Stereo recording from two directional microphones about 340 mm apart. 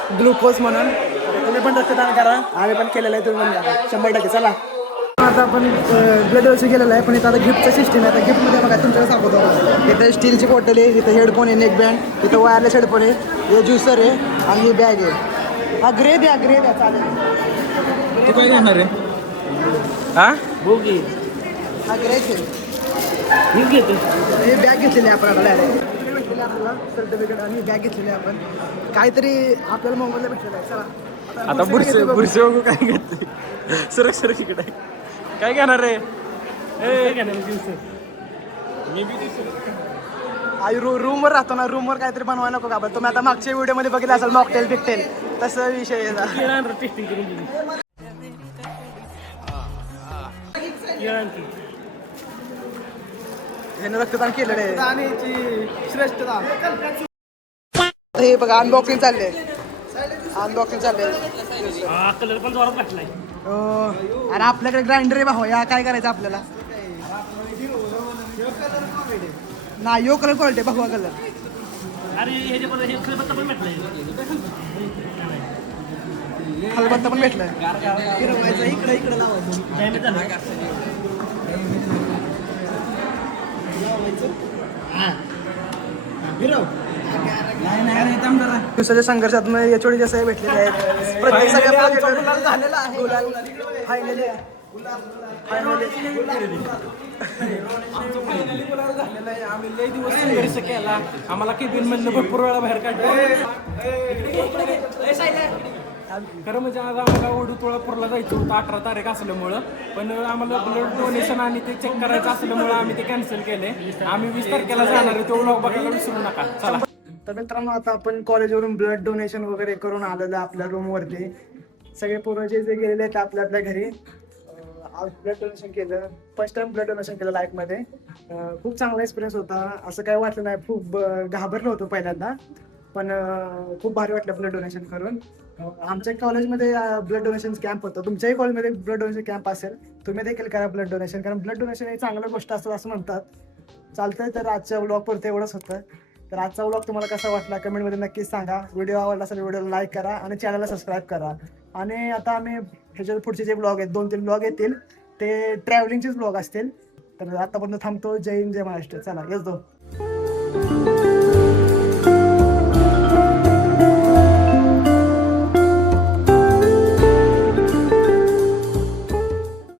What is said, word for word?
Glucose म्हणून. तुम्ही पण रक्तदान करा. आम्ही पण केलेलं आहे, तुम्ही पण करा शंभर टक्के. चला आता आपण ब्लड डोनेशन केलेलं आहे, पण इथं आता गिफ्टचं सिस्टम आहे. आता गिफ्टमध्ये बघा तुमच्याकडे सांगतो. इथं स्टीलची बॉटल आहे, इथं हेडफोन आहे, नेक बँड, इथं वायरलेस हेडफोन आहे, हे ज्युसर आहे आणि ही बॅग आहे. हा ग्रे द्या, ग्रे द्या चालेल. तू काय घेणार आहे? हां बोगी हा ग्रेच आहे. ही घेतो, हे बॅग घेतलेली आहे आपण. आपल्याला आपल्याला सर्टिफिकेट आणि बॅग घेतलेली आहे आपण. काहीतरी आपल्याला मोबाईलला भेटलेलं आहे. चला आता बुरसे बुरसे बघू काय घेतले. सरक सरक इकडे काय घेणार रे? मी बी आई रू रूमवर राहतो ना, रूमवर काहीतरी बनवायला नको का? तुम्ही आता मागच्या व्हिडिओमध्ये बघितलं असेल मॉकटेल बिकटेल, तसं विषय ह्यानं रक्तदान केलेलं आहे. श्रेष्ठता. हे बघा अनबॉक्सिंग चालले, अनबॉक्सिंग चालले. कलर पण जोरात वाटलाय. अरे आपल्याकडे ग्राइंडर आहे भाऊ, या काय करायचं आपल्याला? नाही यो कलर क्वालिटी भगवा कलर. खलबत्ता पण भेटलाय. इकडे इकडे दिवसाच्या संघर्षात एचओडी जसं भेटलेले आहेत. प्रत्येक सगळ्या झालेला आहे. फायनली आम्ही लई दिवस संघर्ष केला. आम्हाला केबिन मधनं भरपूर वेळा बाहेर काढलं. खरं म्हणजे आज आम्हाला ओढू तुळापूरला जायचं होतं अठरा तारीख असल्यामुळं, पण आम्हाला ब्लड डोनेशन आणि ते चेक करायचं असल्यामुळं आम्ही ते कॅन्सल केले. आम्ही वीस तारखेला जाणार आहे, तो व्लॉग बघायला विसरू नका. चला तर मित्रांनो, आता आपण कॉलेजवरून ब्लड डोनेशन वगैरे करून आलेलं आपल्या रूमवरती. सगळे पूर्वजे जे गेलेले आहेत आपल्या आपल्या घरी. ब्लड डोनेशन केलं, फर्स्ट टाइम ब्लड डोनेशन केलं लाईफमध्ये. खूप चांगला एक्सपिरियन्स होता. असं काही वाटलं नाही, खूप घाबरलो होतो पहिल्यांदा, पण खूप भारी वाटलं ब्लड डोनेशन करून. आमच्या कॉलेजमध्ये ब्लड डोनेशन कॅम्प होतं. तुमच्याही कॉलेजमध्ये ब्लड डोनेशन कॅम्प असेल, तुम्ही देखील करा ब्लड डोनेशन, कारण ब्लड डोनेशन ही चांगली गोष्ट असतं असं म्हणतात. चालतंय तर आजच्या व्लॉगवरती एवढंच होतं. तर आजचा व्लॉग तुम्हाला कसा वाटला कमेंटमध्ये नक्कीच सांगा. व्हिडिओ आवडला असेल व्हिडिओला लाईक करा आणि चॅनलला सबस्क्राईब करा. आणि आता आम्ही ह्याच्या पुढचे जे ब्लॉग आहेत, दोन तीन ब्लॉग येतील, ते ट्रॅव्हलिंगचेच ब्लॉग असतील. तर आतापर्यंत थांबतो. जय हिंद, जय महाराष्ट्र. चला येतो.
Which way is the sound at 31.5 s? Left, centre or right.
Centre.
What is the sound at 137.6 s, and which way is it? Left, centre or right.
Speech, centre.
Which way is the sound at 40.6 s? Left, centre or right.
Centre.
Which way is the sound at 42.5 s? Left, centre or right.
Centre.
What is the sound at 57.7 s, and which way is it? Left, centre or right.
Speech, centre.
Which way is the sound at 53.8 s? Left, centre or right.
Centre.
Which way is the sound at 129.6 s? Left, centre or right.
Centre.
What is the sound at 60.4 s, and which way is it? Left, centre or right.
Speech, centre.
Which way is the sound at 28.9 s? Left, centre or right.
Left.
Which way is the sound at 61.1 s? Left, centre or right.
Centre.